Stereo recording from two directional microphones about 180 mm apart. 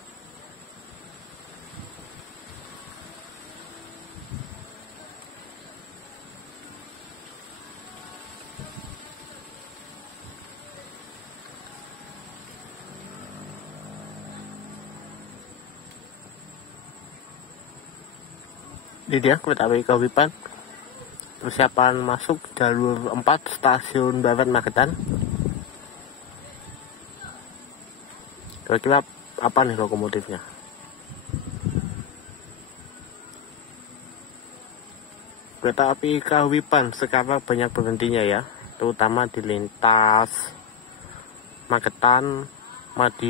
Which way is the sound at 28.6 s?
30° left (ahead or behind).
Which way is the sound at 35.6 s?
40° left (ahead or behind).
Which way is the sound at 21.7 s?
35° left (ahead or behind).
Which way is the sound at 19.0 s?
35° left (ahead or behind).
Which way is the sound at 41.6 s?
30° left (ahead or behind).